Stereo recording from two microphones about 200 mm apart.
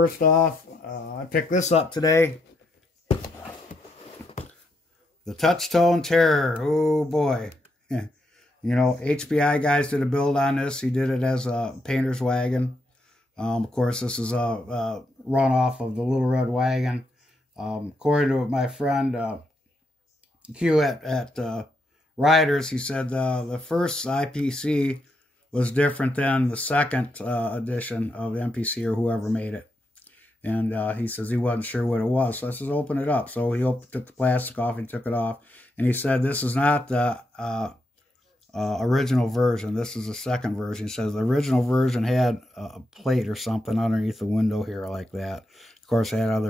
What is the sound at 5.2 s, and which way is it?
Speech, centre (ahead or behind).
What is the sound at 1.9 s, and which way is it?
Speech, 20° left (ahead or behind).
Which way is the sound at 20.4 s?
5° right (ahead or behind).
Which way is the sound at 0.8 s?
45° left (ahead or behind).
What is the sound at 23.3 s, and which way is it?
Speech, 5° left (ahead or behind).